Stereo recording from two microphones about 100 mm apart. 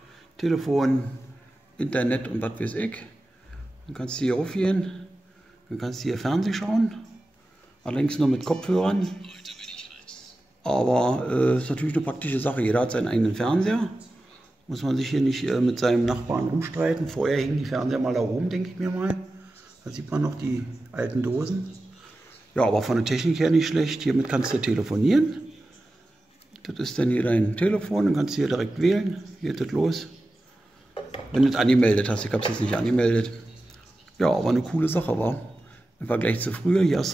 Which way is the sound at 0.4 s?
Centre (ahead or behind).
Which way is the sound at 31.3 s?
5° right (ahead or behind).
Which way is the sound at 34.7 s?
20° left (ahead or behind).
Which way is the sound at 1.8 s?
15° left (ahead or behind).